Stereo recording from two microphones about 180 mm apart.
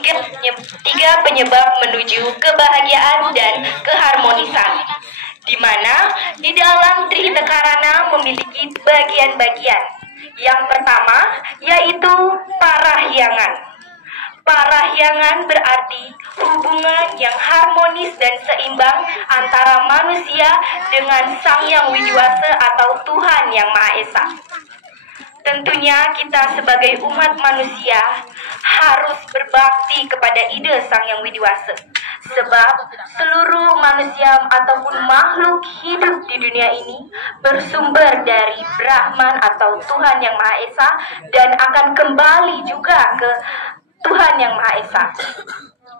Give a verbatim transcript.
Tiga penyebab menuju kebahagiaan dan keharmonisan, di mana di dalam Trihita Karana memiliki bagian-bagian. Yang pertama yaitu parahyangan. Parahyangan berarti hubungan yang harmonis dan seimbang antara manusia dengan Sang Yang Widiwasa atau Tuhan Yang Maha Esa. Tentunya kita sebagai umat manusia harus berbakti kepada ide Sang Yang Widiwasa. Sebab seluruh manusia ataupun makhluk hidup di dunia ini bersumber dari Brahman atau Tuhan Yang Maha Esa dan akan kembali juga ke Tuhan Yang Maha Esa.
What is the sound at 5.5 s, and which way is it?
A woman's voice, 65° right (ahead or behind).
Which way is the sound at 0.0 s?
60° right (ahead or behind).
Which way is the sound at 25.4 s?
90° right.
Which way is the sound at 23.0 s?
85° right.